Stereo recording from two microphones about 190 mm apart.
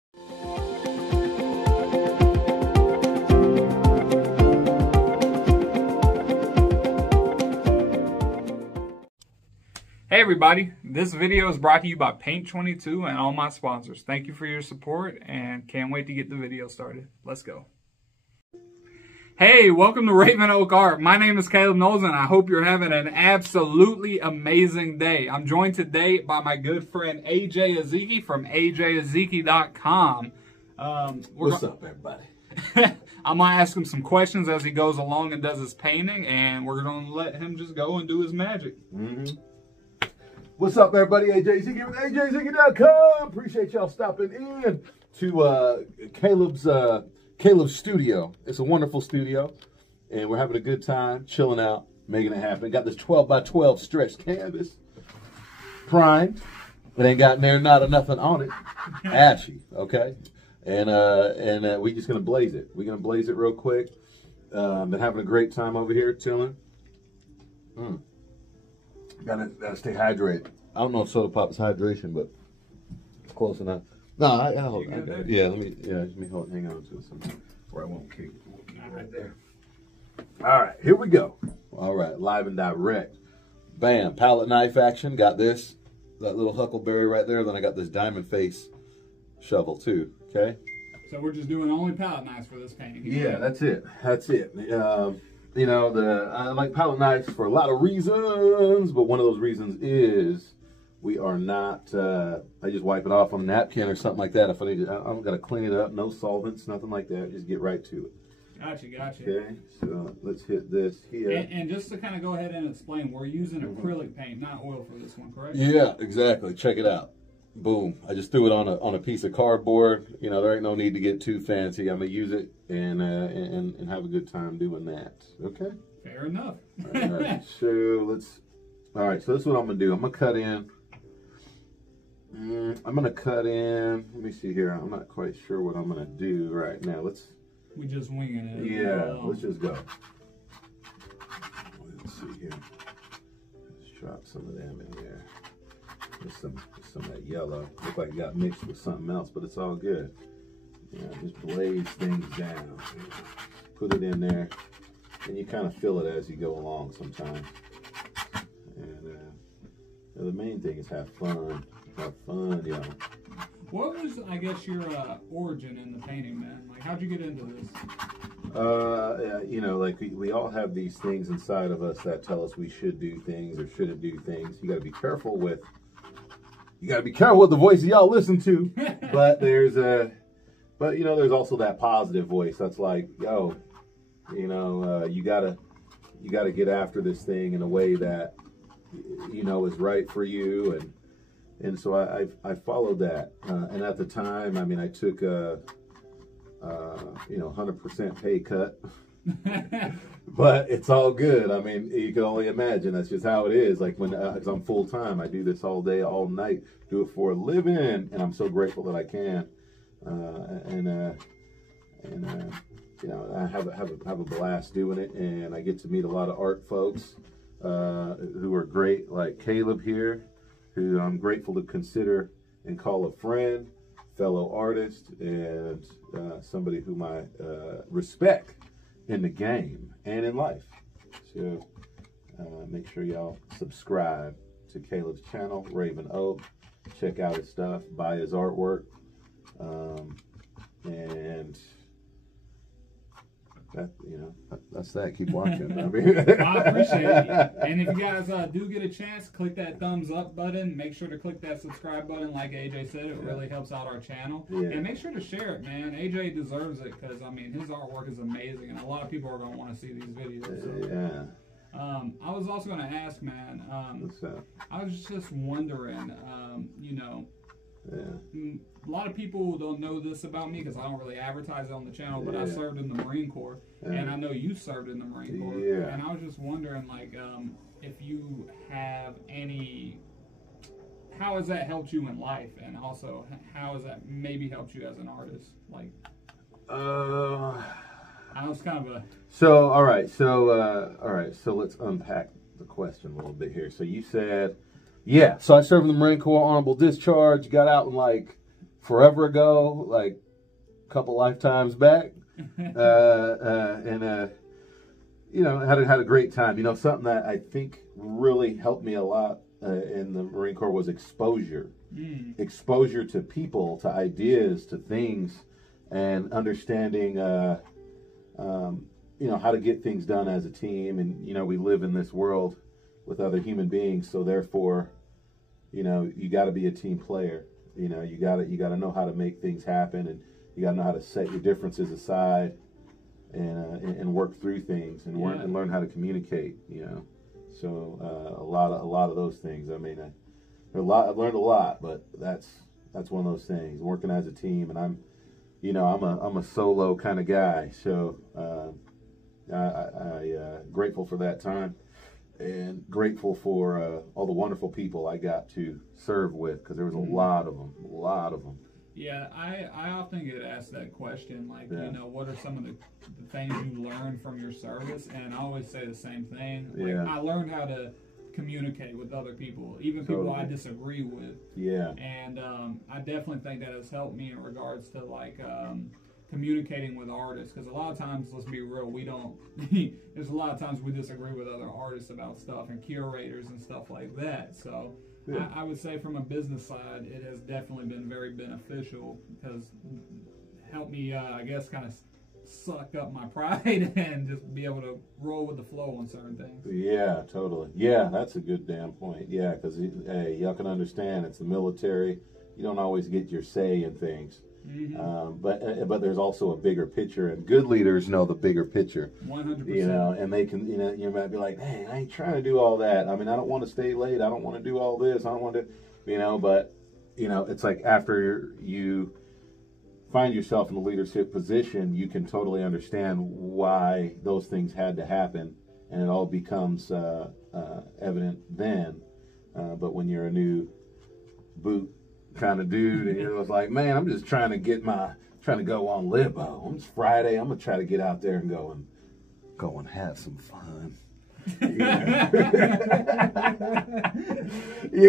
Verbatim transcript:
Hey everybody, this video is brought to you by Paint twenty-two and all my sponsors. Thank you for your support and can't wait to get the video started. Let's go. Hey, welcome to Raven Oak Art. My name is Caleb Knowles and I hope you're having an absolutely amazing day. I'm joined today by my good friend A J Ezeki from A J Ezeki dot com. Um, What's up everybody? I'm going to ask him some questions as he goes along and does his painting, and we're going to let him just go and do his magic. Mm-hmm. What's up, everybody? A J Ezeki with A J Ezeki dot com. Appreciate y'all stopping in to uh, Caleb's uh, Caleb's studio. It's a wonderful studio, and we're having a good time, chilling out, making it happen. Got this twelve by twelve stretched canvas, primed. It ain't got near not nothing on it, ashy. Okay, and uh, and uh, we just gonna blaze it. We're gonna blaze it real quick. Uh, been having a great time over here, chilling. Mm. Gotta, gotta stay hydrated. I don't know if soda pop is hydration, but it's close enough. No, I, I hold. I got it. Yeah, let me. Yeah, let me hold. Hang on to it somewhere where I won't kick. Right there. All right, here we go. All right, live and direct. Bam, palette knife action. Got this. That little huckleberry right there. Then I got this diamond face shovel too. Okay. So we're just doing only palette knives for this painting. Yeah, that's it. That's it. Uh, You know, the I like palette knives for a lot of reasons, but one of those reasons is we are not, uh, I just wipe it off on a napkin or something like that. If I need to, I'm going to clean it up, no solvents, nothing like that, just get right to it. Gotcha, gotcha. Okay, so let's hit this here. And, and just to kind of go ahead and explain, we're using mm-hmm. acrylic paint, not oil for this one, correct? Yeah, exactly. Check it out. Boom. I just threw it on a on a piece of cardboard. You know, there ain't no need to get too fancy. I'm gonna use it and uh, and and have a good time doing that. Okay. Fair enough. All right. So let's. All right. So this is what I'm gonna do. I'm gonna cut in. Mm, I'm gonna cut in. Let me see here. I'm not quite sure what I'm gonna do right now. Let's. We just winging it. Yeah. Let's just go. Let's see here. Let's drop some of them in there. There's some, some of that yellow. Looks like it got mixed with something else, but it's all good. Yeah, just blaze things down. Put it in there, and you kind of feel it as you go along sometimes. And uh, the main thing is have fun. Have fun, y'all. What was, I guess, your uh, origin in the painting, man? Like, how'd you get into this? Uh, you know, like we, we all have these things inside of us that tell us we should do things or shouldn't do things. You got to be careful with. You got to be careful with the voices y'all listen to, but there's a, but you know, there's also that positive voice that's like, yo, you know, uh, you gotta, you gotta get after this thing in a way that, you know, is right for you, and and so I I, I followed that, uh, and at the time, I mean, I took a, uh, you know, one hundred percent pay cut. But it's all good. I mean, you can only imagine. That's just how it is. Like when, because uh, I'm full time, I do this all day, all night, do it for a living, and I'm so grateful that I can. Uh, and uh, and uh, you know, I have a, have a have a blast doing it, and I get to meet a lot of art folks uh, who are great, like Caleb here, who I'm grateful to consider and call a friend, fellow artist, and uh, somebody whom I uh, respect in the game and in life. So uh, make sure y'all subscribe to Caleb's channel, Raven Oak. Check out his stuff, buy his artwork. Um, and that, you know, that, that's that. Keep watching. I mean, I appreciate it. And if you guys uh, do get a chance, click that thumbs up button. Make sure to click that subscribe button. Like A J said, it yeah. really helps out our channel. Yeah. And make sure to share it, man. A J deserves it because, I mean, his artwork is amazing. And a lot of people are going to want to see these videos. So. Yeah. Um, I was also going to ask, man, um, What's that? I was just wondering, um, you know, yeah. a lot of people don't know this about me because I don't really advertise it on the channel, but yeah. I served in the Marine Corps, yeah. and I know you served in the Marine Corps, yeah. and I was just wondering, like, um, if you have any, how has that helped you in life, and also how has that maybe helped you as an artist? Like, uh, I know it's kind of a... So, all right, so, uh, all right, so let's unpack the question a little bit here. So you said... Yeah, so I served in the Marine Corps, honorable discharge, got out in like forever ago, like a couple lifetimes back, uh, uh, and uh, you know, had a, had a great time. You know, something that I think really helped me a lot uh, in the Marine Corps was exposure, mm. exposure to people, to ideas, to things, and understanding, uh, um, you know, how to get things done as a team. And you know, we live in this world with other human beings, so therefore, you know, you got to be a team player. You know, you got to you got to know how to make things happen, and you got to know how to set your differences aside, and uh, and, and work through things, and, yeah. learn, and learn how to communicate. You know, so uh, a lot of a lot of those things. I mean, I, a lot. I learned a lot, but that's that's one of those things. Working as a team, and I'm, you know, I'm a I'm a solo kind of guy, so uh, I, I uh, grateful for that time. And grateful for uh, all the wonderful people I got to serve with, because there was a mm-hmm. lot of them, a lot of them. Yeah, I, I often get asked that question, like, yeah. you know, what are some of the, the things you learned from your service? And I always say the same thing. Like, yeah. I learned how to communicate with other people, even people totally. I disagree with. Yeah. And um, I definitely think that has helped me in regards to, like, um, communicating with artists, because a lot of times, let's be real, we don't there's a lot of times we disagree with other artists about stuff, and curators and stuff like that. So yeah. I, I would say from a business side, it has definitely been very beneficial, because it helped me uh, I guess kind of suck up my pride and just be able to roll with the flow on certain things. Yeah, totally. Yeah, that's a good damn point. Yeah, because hey, y'all can understand, it's the military, you don't always get your say in things. Mm-hmm. um, but uh, but there's also a bigger picture, and good leaders know the bigger picture. one hundred percent. You know, and they can, you know, you might be like, hey, I ain't trying to do all that. I mean, I don't want to stay late. I don't want to do all this. I don't want to, you know, but, you know, it's like after you find yourself in the leadership position, you can totally understand why those things had to happen, and it all becomes uh, uh, evident then. Uh, but when you're a new boot kind of dude, and it was like, man, I'm just trying to get my trying to go on Libo. It's Friday. I'm gonna try to get out there and go and go and have some fun. Yeah. Yeah.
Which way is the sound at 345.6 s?
5° left (ahead or behind).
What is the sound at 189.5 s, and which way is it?
A man's voice, 5° left (ahead or behind).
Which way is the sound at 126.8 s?
45° right (ahead or behind).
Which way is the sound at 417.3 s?
15° left (ahead or behind).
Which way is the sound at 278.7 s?
45° right (ahead or behind).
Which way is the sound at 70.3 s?
25° left (ahead or behind).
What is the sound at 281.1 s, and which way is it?
A man's voice, 45° right (ahead or behind).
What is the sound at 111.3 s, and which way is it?
A man's voice, 45° right (ahead or behind).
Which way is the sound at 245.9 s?
10° left (ahead or behind).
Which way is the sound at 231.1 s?
Centre (ahead or behind).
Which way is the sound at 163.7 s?
45° right (ahead or behind).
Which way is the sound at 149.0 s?
15° left (ahead or behind).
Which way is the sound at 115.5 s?
30° left (ahead or behind).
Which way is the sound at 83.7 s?
30° left (ahead or behind).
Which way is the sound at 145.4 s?
10° left (ahead or behind).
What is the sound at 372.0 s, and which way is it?
Speech, 45° right (ahead or behind).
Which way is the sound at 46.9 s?
25° left (ahead or behind).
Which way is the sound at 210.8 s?
Centre (ahead or behind).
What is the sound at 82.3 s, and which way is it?
Speech, 15° left (ahead or behind).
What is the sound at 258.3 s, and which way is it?
A man's voice, 45° right (ahead or behind).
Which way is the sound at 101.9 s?
10° left (ahead or behind).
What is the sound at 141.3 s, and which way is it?
Scratch, 5° left (ahead or behind).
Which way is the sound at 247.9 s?
45° right (ahead or behind).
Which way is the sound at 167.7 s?
10° left (ahead or behind).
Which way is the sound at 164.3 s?
45° right (ahead or behind).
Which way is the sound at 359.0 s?
45° right (ahead or behind).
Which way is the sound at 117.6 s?
30° left (ahead or behind).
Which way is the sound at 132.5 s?
20° left (ahead or behind).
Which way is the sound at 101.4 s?
30° left (ahead or behind).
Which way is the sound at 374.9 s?
45° right (ahead or behind).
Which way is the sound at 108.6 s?
45° right (ahead or behind).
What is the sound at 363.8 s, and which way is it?
Speech, 50° right (ahead or behind).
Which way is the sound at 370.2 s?
50° right (ahead or behind).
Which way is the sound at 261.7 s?
45° right (ahead or behind).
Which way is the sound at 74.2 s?
25° left (ahead or behind).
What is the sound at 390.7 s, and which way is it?
A man's voice, 45° right (ahead or behind).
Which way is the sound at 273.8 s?
45° right (ahead or behind).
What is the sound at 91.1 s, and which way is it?
A man's voice, 45° right (ahead or behind).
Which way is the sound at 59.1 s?
25° left (ahead or behind).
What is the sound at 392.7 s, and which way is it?
A man's voice, 50° right (ahead or behind).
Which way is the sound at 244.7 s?
20° left (ahead or behind).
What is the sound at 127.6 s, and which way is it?
Speech, 20° left (ahead or behind).